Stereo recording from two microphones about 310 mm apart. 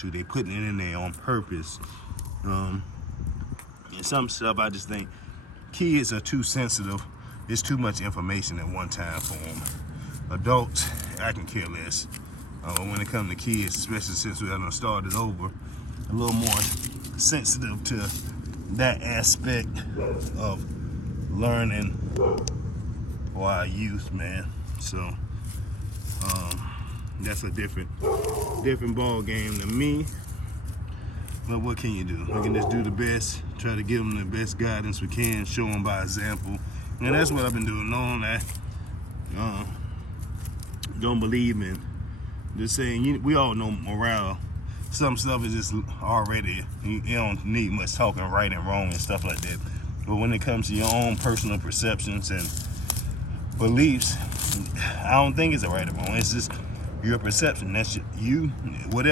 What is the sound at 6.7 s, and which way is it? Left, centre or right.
Speech, centre.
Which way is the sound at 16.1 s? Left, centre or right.
Right.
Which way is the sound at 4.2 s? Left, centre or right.
Right.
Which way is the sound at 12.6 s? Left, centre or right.
Centre.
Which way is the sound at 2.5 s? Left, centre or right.
Right.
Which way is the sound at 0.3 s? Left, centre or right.
Right.